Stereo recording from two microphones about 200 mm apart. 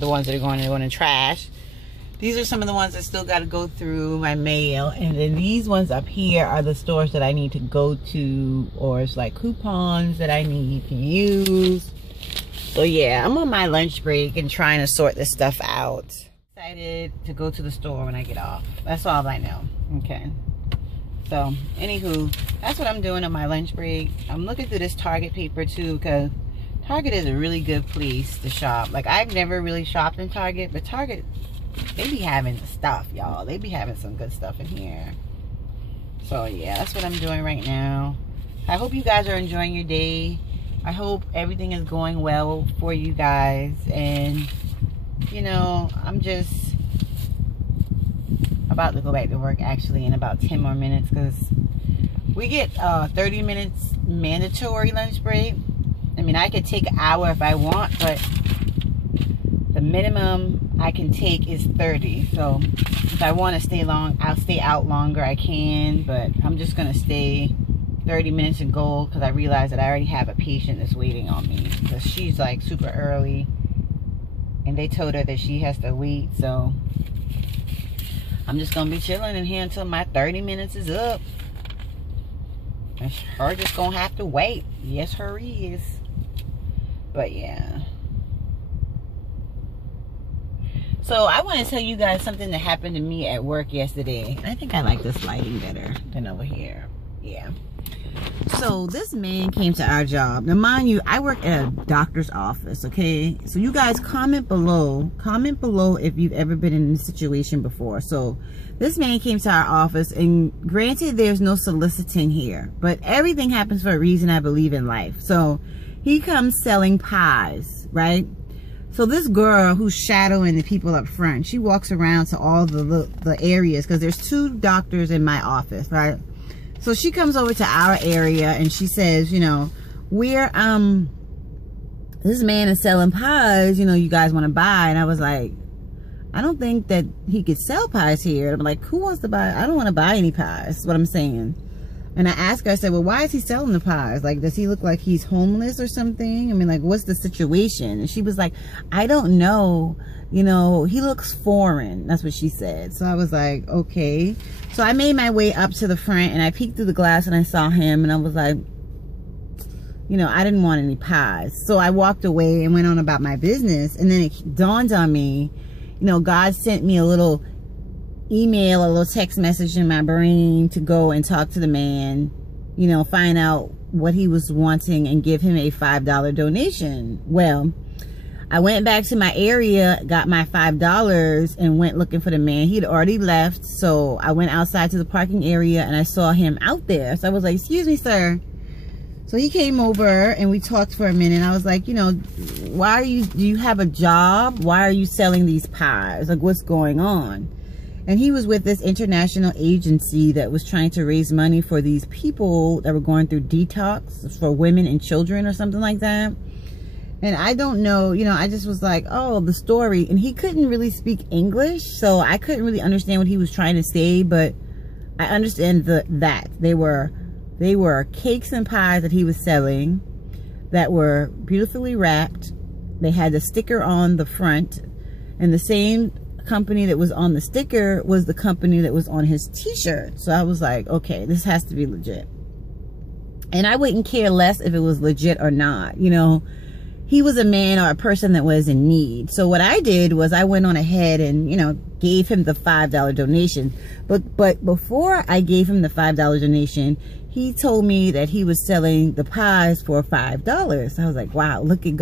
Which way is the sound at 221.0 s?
5° left (ahead or behind).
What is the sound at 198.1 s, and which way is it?
Speech, 5° right (ahead or behind).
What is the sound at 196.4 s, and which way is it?
Speech, 10° right (ahead or behind).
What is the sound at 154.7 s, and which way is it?
Speech, centre (ahead or behind).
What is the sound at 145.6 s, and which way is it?
Speech, centre (ahead or behind).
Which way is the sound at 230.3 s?
Centre (ahead or behind).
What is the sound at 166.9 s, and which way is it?
Speech, centre (ahead or behind).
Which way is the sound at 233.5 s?
Centre (ahead or behind).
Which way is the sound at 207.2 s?
5° right (ahead or behind).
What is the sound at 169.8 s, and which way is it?
Speech, centre (ahead or behind).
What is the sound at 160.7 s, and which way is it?
Speech, 5° left (ahead or behind).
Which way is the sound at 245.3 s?
5° left (ahead or behind).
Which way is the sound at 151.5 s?
5° left (ahead or behind).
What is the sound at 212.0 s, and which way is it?
Speech, centre (ahead or behind).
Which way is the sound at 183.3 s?
Centre (ahead or behind).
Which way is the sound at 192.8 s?
Centre (ahead or behind).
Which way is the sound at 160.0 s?
5° left (ahead or behind).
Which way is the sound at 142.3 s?
Centre (ahead or behind).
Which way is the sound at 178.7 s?
5° left (ahead or behind).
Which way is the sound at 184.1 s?
Centre (ahead or behind).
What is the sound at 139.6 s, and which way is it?
Speech, 5° left (ahead or behind).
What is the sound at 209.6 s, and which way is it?
Speech, 5° left (ahead or behind).